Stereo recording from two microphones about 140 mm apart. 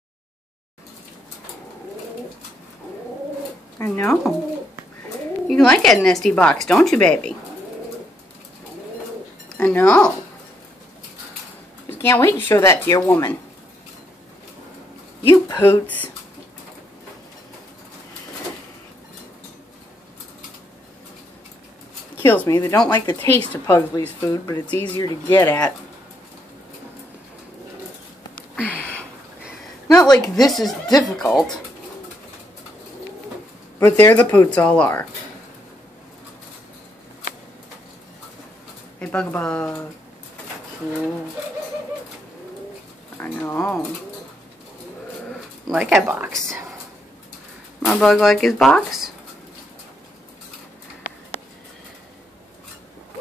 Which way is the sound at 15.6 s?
15° left (ahead or behind).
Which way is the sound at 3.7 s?
15° left (ahead or behind).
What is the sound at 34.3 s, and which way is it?
Speech, 15° left (ahead or behind).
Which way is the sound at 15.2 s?
30° left (ahead or behind).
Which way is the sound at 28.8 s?
10° left (ahead or behind).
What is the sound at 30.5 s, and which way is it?
Speech, centre (ahead or behind).